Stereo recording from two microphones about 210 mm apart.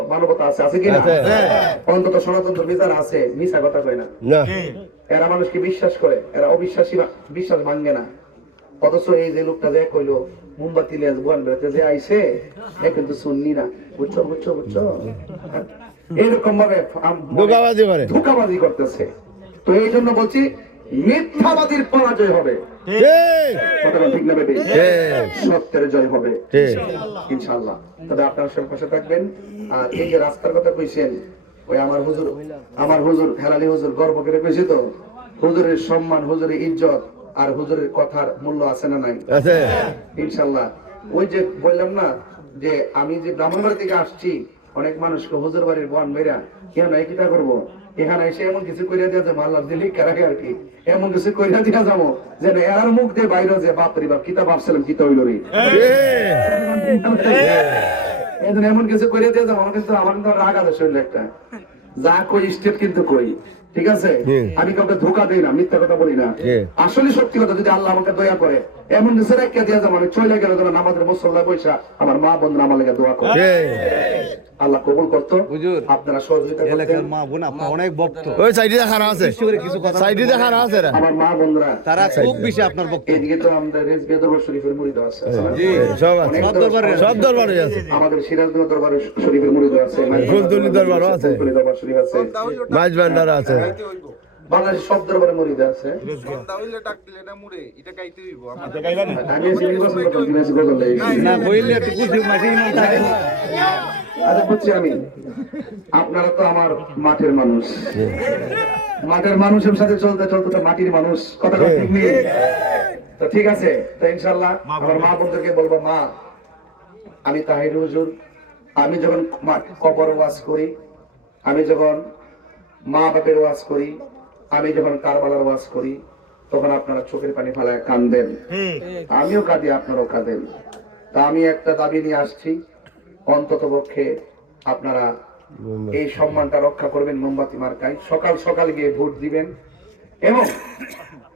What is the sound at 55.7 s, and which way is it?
Speech, 45° right (ahead or behind).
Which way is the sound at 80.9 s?
50° left (ahead or behind).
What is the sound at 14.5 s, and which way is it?
A man's voice, 40° left (ahead or behind).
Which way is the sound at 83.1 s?
45° left (ahead or behind).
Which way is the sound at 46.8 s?
50° left (ahead or behind).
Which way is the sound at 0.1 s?
45° left (ahead or behind).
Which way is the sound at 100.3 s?
45° left (ahead or behind).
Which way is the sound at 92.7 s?
50° right (ahead or behind).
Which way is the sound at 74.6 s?
45° left (ahead or behind).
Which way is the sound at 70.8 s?
45° left (ahead or behind).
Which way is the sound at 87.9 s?
45° left (ahead or behind).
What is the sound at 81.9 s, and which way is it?
A man's voice, 45° right (ahead or behind).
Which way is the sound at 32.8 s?
45° left (ahead or behind).